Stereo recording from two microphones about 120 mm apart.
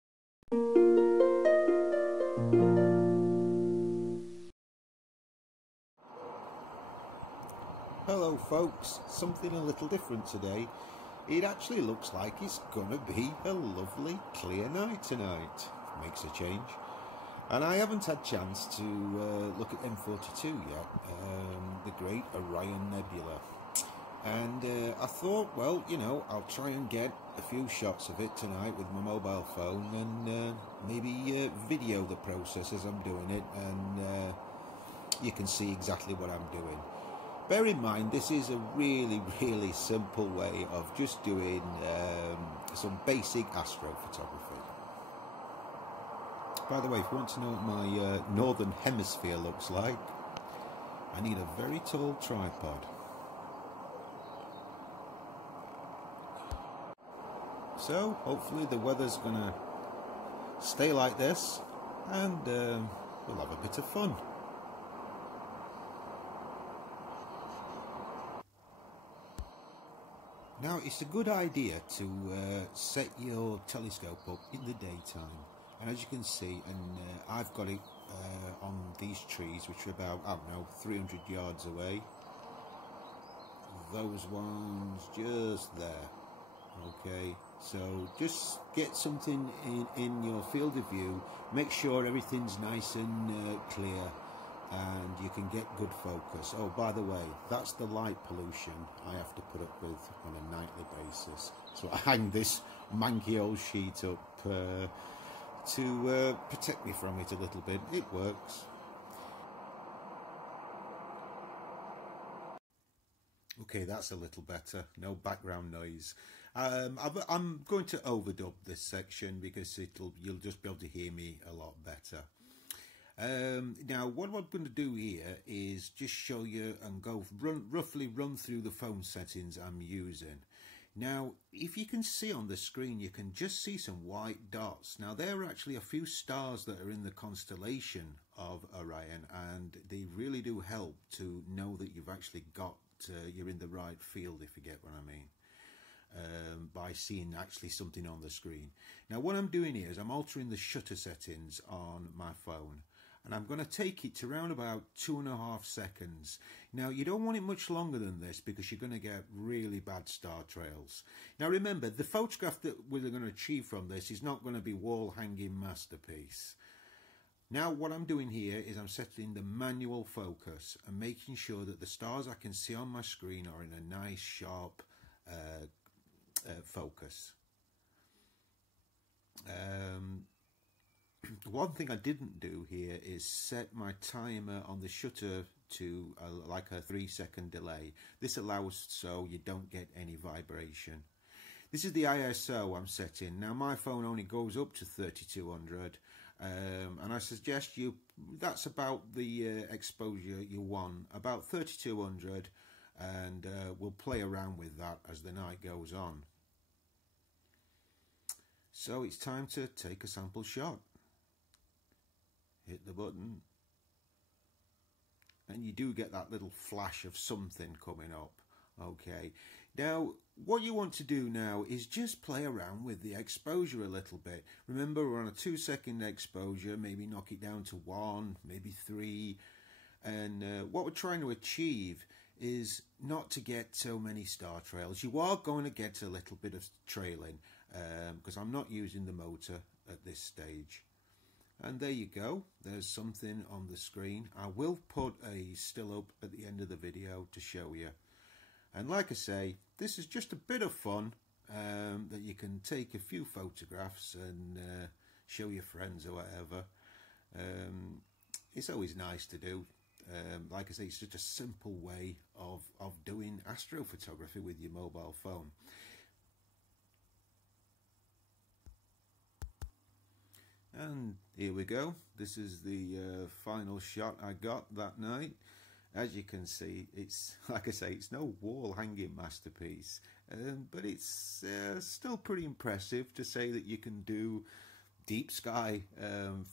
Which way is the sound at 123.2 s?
35° left (ahead or behind).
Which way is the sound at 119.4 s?
35° left (ahead or behind).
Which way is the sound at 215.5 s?
30° left (ahead or behind).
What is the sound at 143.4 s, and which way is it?
Speech, 35° left (ahead or behind).